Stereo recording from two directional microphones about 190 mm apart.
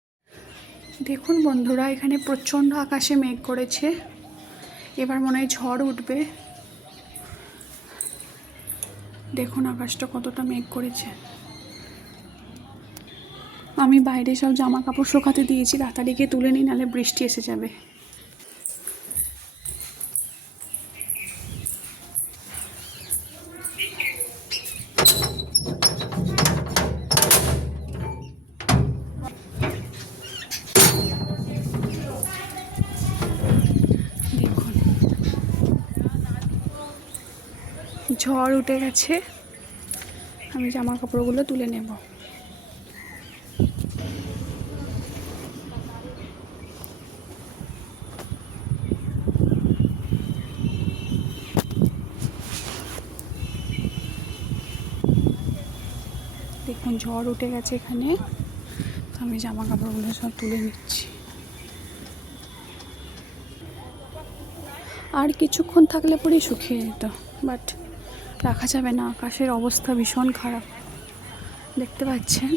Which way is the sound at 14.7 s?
Centre (ahead or behind).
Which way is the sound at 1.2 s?
5° left (ahead or behind).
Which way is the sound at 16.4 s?
10° left (ahead or behind).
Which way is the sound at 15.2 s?
25° right (ahead or behind).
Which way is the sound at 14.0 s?
20° right (ahead or behind).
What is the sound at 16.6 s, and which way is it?
Speech, 5° right (ahead or behind).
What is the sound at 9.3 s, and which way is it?
Speech, 10° right (ahead or behind).